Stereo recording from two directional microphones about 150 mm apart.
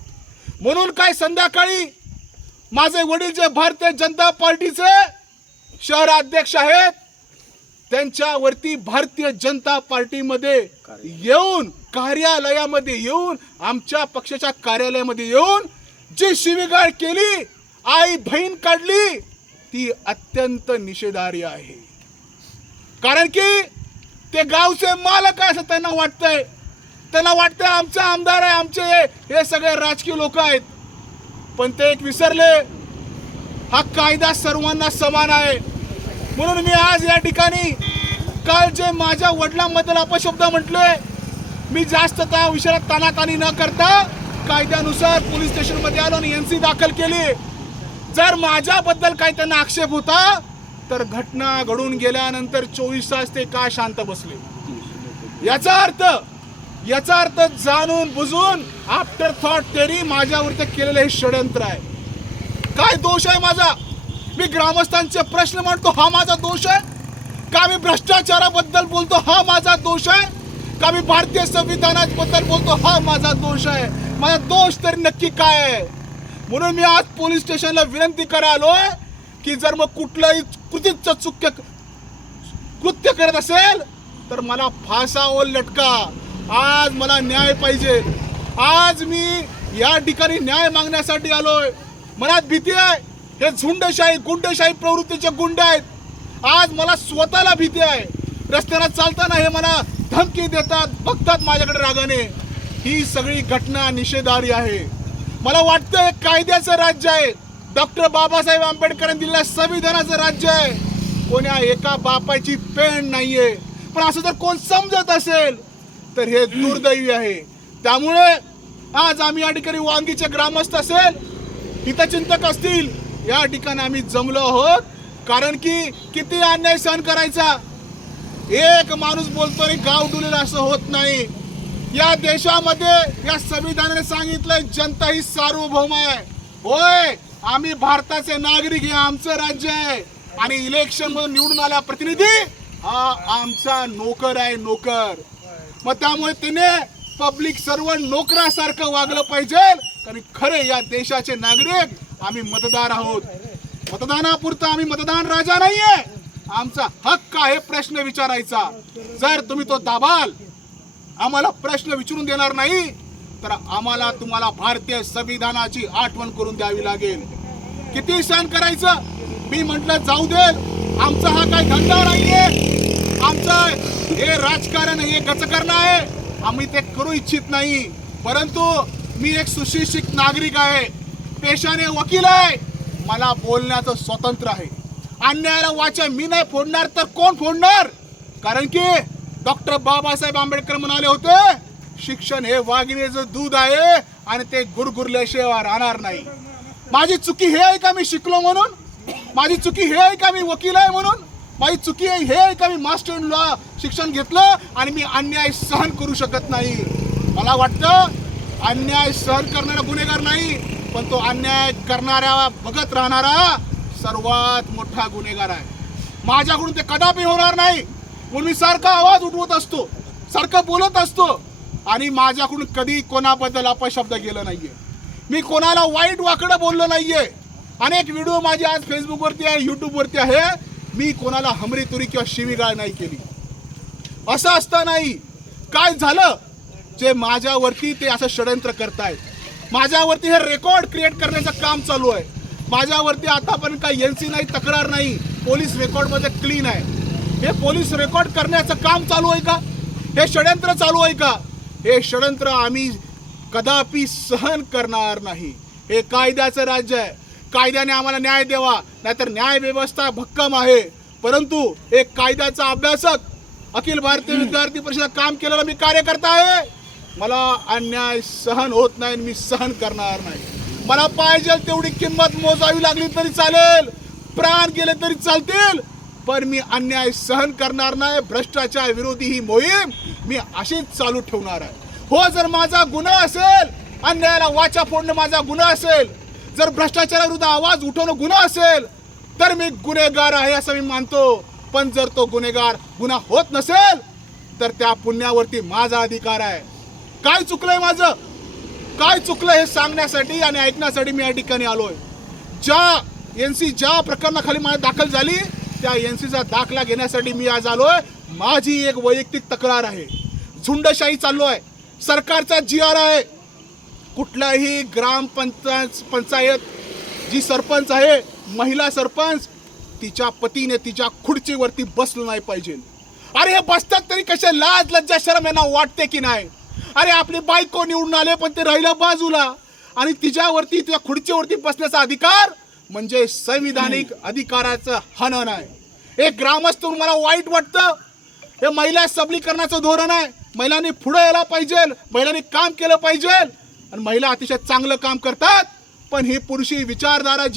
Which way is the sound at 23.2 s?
5° left (ahead or behind).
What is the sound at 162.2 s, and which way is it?
Speech, 5° left (ahead or behind).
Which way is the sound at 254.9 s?
5° left (ahead or behind).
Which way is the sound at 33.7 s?
5° left (ahead or behind).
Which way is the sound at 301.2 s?
Centre (ahead or behind).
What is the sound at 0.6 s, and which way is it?
A man's voice, 10° left (ahead or behind).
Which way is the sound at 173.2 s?
5° left (ahead or behind).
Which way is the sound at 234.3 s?
5° left (ahead or behind).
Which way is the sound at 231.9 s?
5° left (ahead or behind).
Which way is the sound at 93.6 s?
5° left (ahead or behind).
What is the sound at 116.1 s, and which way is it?
A man's voice, 5° left (ahead or behind).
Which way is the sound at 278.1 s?
5° left (ahead or behind).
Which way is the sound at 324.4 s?
5° left (ahead or behind).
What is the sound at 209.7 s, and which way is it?
Speech, 10° left (ahead or behind).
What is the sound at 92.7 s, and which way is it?
Vehicle, 5° left (ahead or behind).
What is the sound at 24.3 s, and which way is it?
Child singing, 5° left (ahead or behind).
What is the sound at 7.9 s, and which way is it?
A man's voice, 5° left (ahead or behind).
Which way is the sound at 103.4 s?
5° left (ahead or behind).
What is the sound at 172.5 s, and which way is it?
Vehicle, 35° left (ahead or behind).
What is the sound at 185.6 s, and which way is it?
A man's voice, 5° left (ahead or behind).